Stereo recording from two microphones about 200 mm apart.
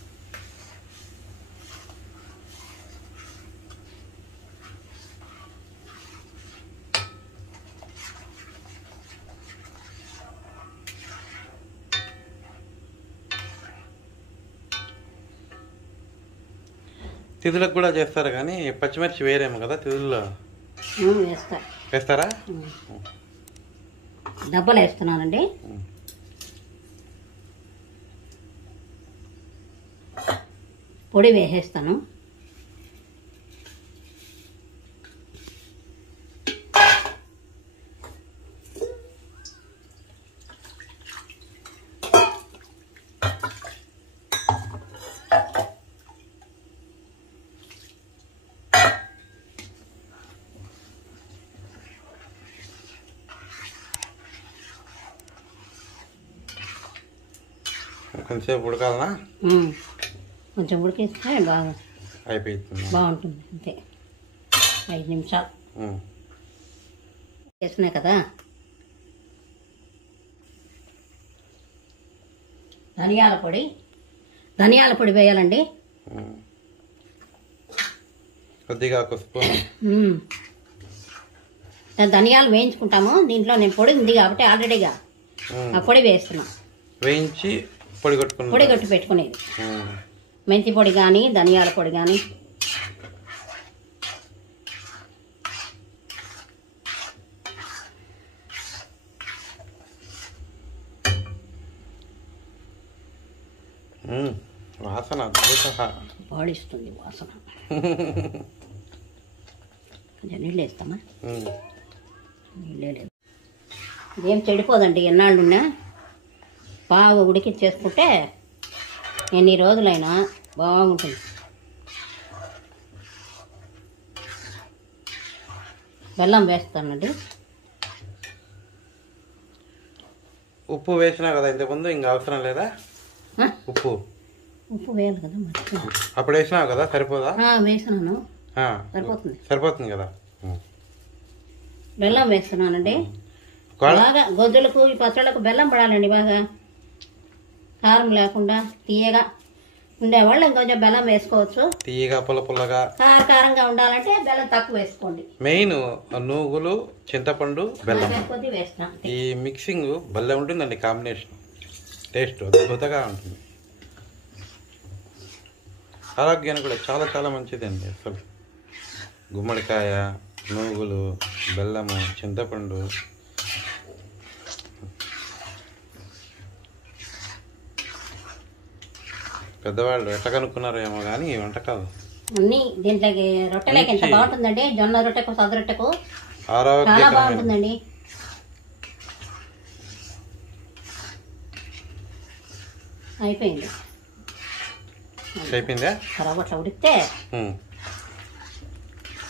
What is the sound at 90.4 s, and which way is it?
Speech, 30° right (ahead or behind).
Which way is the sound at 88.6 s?
35° right (ahead or behind).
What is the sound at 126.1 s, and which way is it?
Speech, 25° right (ahead or behind).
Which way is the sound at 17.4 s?
Centre (ahead or behind).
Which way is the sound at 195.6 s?
Centre (ahead or behind).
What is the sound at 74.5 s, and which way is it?
A woman's voice, 40° right (ahead or behind).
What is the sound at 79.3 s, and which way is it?
A woman's voice, 35° right (ahead or behind).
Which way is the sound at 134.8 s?
40° right (ahead or behind).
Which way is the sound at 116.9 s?
35° right (ahead or behind).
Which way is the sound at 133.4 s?
50° right (ahead or behind).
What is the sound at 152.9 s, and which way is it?
A woman's voice, 45° right (ahead or behind).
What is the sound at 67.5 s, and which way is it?
Speech, 45° right (ahead or behind).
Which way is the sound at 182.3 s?
Centre (ahead or behind).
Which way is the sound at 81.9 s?
40° right (ahead or behind).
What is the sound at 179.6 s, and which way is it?
Speech, centre (ahead or behind).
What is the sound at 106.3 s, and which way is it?
Speech, 40° right (ahead or behind).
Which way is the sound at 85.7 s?
35° right (ahead or behind).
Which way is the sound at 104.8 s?
Centre (ahead or behind).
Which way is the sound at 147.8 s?
40° right (ahead or behind).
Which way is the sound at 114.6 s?
30° right (ahead or behind).